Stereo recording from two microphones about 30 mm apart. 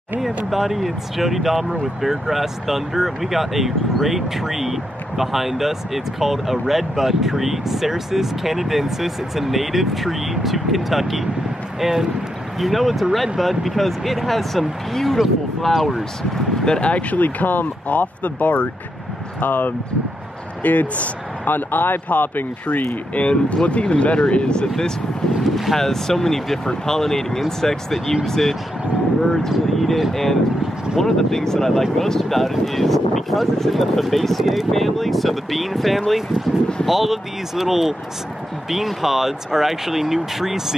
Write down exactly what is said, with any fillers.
Hey everybody, it's Jody Dahmer with Beargrass Thunder. We got a great tree behind us. It's called a redbud tree, Cercis canadensis. It's a native tree to Kentucky. And you know it's a redbud because it has some beautiful flowers that actually come off the bark. Um, it's an eye-popping tree, and what's even better is that this has so many different pollinating insects that use it. Birds will eat it, and one of the things that I like most about it is because it's in the Fabaceae family, so the bean family, all of these little bean pods are actually new tree seeds.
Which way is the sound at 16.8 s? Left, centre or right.
Left.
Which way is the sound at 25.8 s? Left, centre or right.
Centre.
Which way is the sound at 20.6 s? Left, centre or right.
Left.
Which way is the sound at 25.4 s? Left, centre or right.
Centre.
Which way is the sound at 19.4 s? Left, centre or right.
Left.